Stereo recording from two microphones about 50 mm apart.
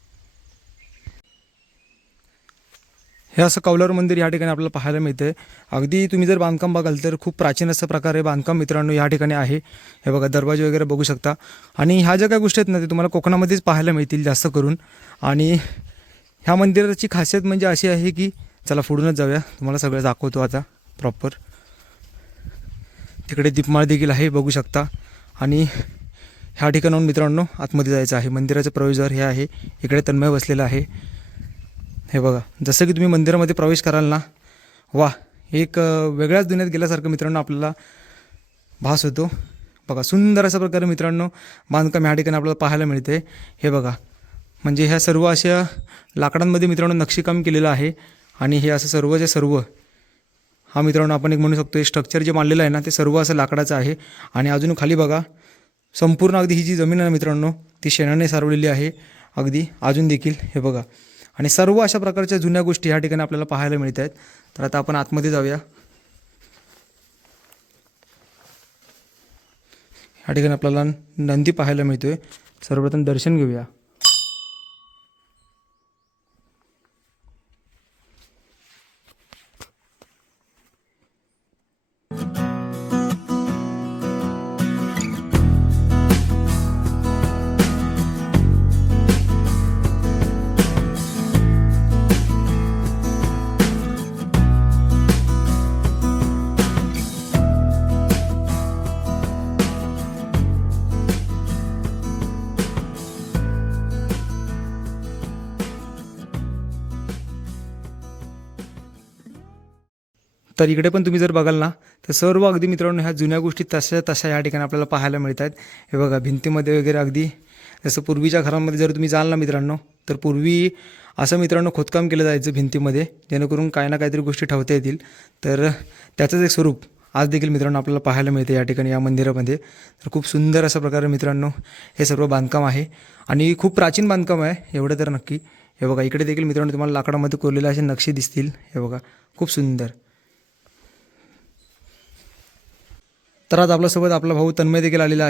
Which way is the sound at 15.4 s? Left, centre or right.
Left.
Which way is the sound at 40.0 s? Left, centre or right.
Left.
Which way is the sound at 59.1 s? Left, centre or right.
Left.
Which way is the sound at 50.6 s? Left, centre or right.
Left.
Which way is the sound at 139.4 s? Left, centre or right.
Left.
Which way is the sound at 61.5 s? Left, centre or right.
Left.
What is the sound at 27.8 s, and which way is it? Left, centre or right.
A man's voice, centre.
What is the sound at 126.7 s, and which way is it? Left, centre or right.
Speech, centre.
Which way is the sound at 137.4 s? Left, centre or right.
Left.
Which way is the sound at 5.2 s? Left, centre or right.
Left.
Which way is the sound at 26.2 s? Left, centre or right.
Left.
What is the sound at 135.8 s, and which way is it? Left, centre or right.
A man's voice, left.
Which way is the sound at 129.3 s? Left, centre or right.
Centre.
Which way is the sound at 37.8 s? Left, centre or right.
Left.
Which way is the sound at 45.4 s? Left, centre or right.
Centre.